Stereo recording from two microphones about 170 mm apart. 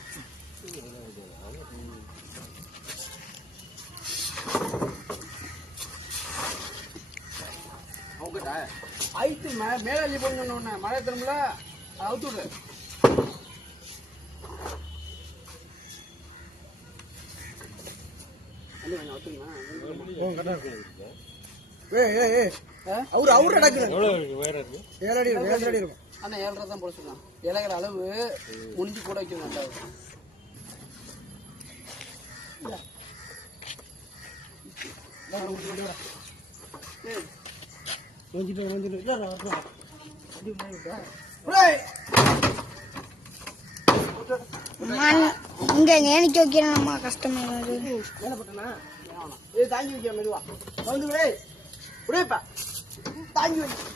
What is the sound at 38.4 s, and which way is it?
Speech, 35° left (ahead or behind).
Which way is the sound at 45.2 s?
20° left (ahead or behind).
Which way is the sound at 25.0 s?
75° right (ahead or behind).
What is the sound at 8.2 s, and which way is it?
Music, 5° left (ahead or behind).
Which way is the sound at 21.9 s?
70° right (ahead or behind).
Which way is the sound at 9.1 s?
10° right (ahead or behind).